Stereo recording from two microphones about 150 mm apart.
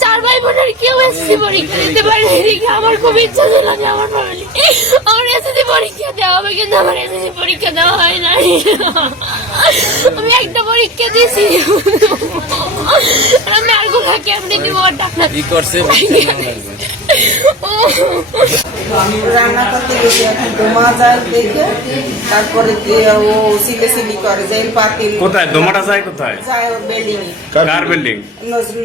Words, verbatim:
চার ভাই বোনের কেউ এসএসসি পরীক্ষা দিতে পারেনি। আমার খুব ইচ্ছা ছিল যে আমার ফ্যামিলি আমার এসএসসি পরীক্ষা দেওয়া হবে, কিন্তু আমার এসএসসি পরীক্ষা দেওয়া হয় না। আমি একটা পরীক্ষা দিয়েছি, আমি আর কোথাও কেমনি দিব কি করছে রান্না করতে গেছি এখন ডোমা জাল দেখে, তারপরে ও সিলে সিলি করে যাই পাতিল। কোথায় ডোমাটা যায়? কোথায় যায়? বিল্ডিং। কার বিল্ডিং?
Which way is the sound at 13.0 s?
35° right (ahead or behind).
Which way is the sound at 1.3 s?
45° right (ahead or behind).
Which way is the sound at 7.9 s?
50° right (ahead or behind).